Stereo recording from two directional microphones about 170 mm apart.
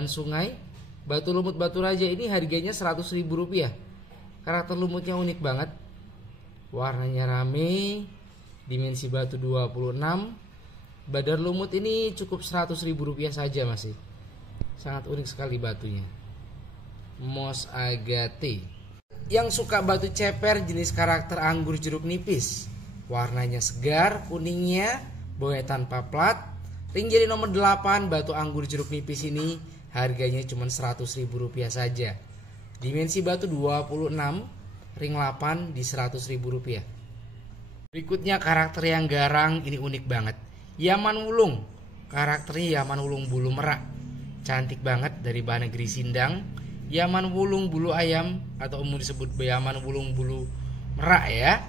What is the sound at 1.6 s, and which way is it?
Speech, 30° left (ahead or behind).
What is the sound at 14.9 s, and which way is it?
Speech, 25° left (ahead or behind).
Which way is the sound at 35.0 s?
10° left (ahead or behind).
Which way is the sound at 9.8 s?
25° left (ahead or behind).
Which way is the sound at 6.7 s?
25° left (ahead or behind).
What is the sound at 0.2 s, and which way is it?
Speech, 20° left (ahead or behind).